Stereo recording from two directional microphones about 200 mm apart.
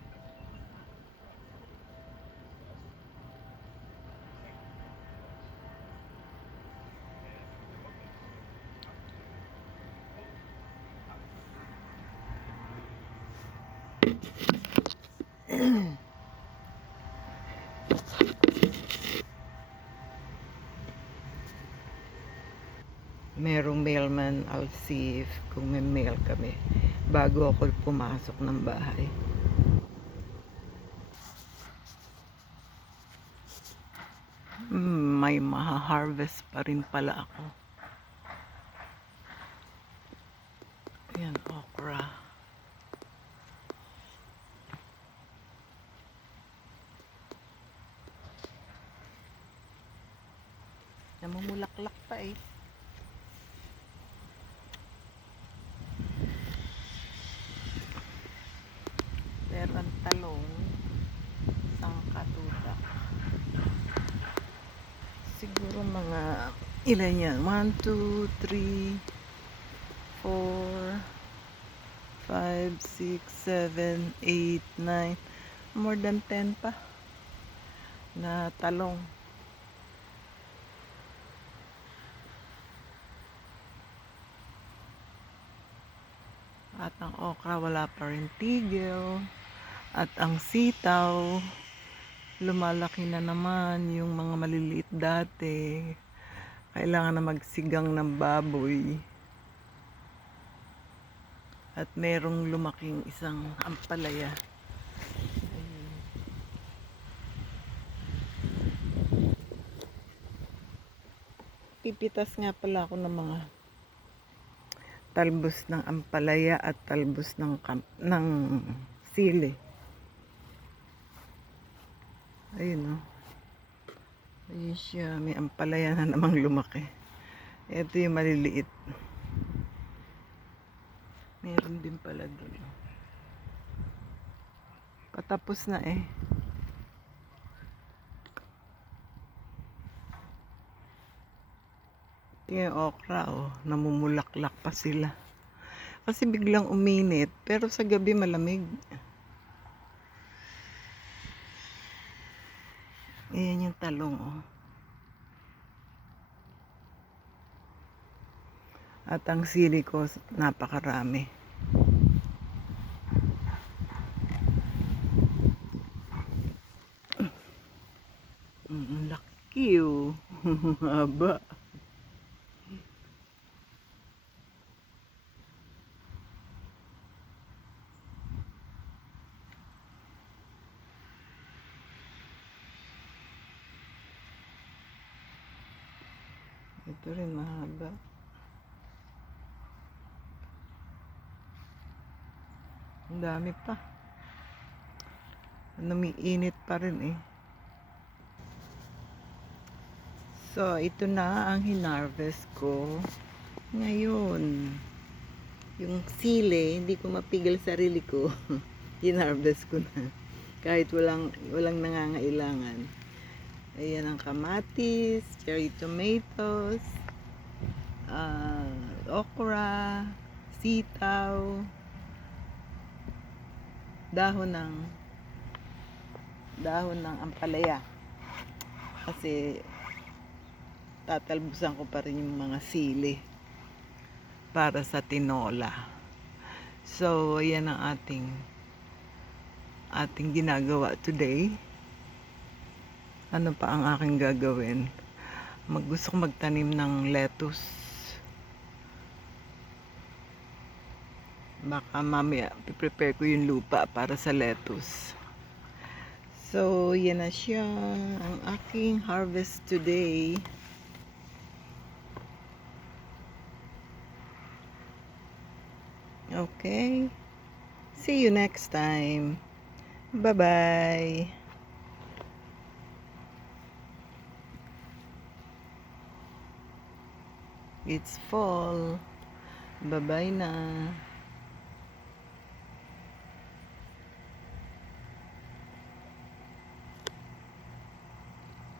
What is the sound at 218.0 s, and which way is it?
Vehicle, 5° left (ahead or behind).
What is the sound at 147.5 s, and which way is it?
Speech, centre (ahead or behind).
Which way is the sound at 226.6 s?
10° left (ahead or behind).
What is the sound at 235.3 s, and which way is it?
Speech, 10° right (ahead or behind).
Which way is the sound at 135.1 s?
15° right (ahead or behind).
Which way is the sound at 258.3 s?
Centre (ahead or behind).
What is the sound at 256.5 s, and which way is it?
Speech, centre (ahead or behind).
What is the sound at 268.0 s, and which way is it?
Speech, 5° right (ahead or behind).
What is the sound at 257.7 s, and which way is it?
Speech, 20° right (ahead or behind).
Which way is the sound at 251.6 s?
5° left (ahead or behind).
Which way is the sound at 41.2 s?
5° left (ahead or behind).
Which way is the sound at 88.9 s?
15° right (ahead or behind).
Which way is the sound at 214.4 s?
15° left (ahead or behind).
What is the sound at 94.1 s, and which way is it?
Mantra, 10° right (ahead or behind).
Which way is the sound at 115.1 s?
10° right (ahead or behind).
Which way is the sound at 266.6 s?
10° right (ahead or behind).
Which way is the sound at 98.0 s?
15° right (ahead or behind).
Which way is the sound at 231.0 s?
10° left (ahead or behind).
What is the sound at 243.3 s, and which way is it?
Speech, 15° right (ahead or behind).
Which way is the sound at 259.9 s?
10° right (ahead or behind).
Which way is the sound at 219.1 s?
5° left (ahead or behind).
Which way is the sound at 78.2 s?
10° left (ahead or behind).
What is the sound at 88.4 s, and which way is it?
Speech, 15° right (ahead or behind).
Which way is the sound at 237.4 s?
5° left (ahead or behind).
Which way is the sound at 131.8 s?
10° left (ahead or behind).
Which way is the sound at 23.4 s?
5° left (ahead or behind).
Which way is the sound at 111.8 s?
30° right (ahead or behind).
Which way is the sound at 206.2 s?
Centre (ahead or behind).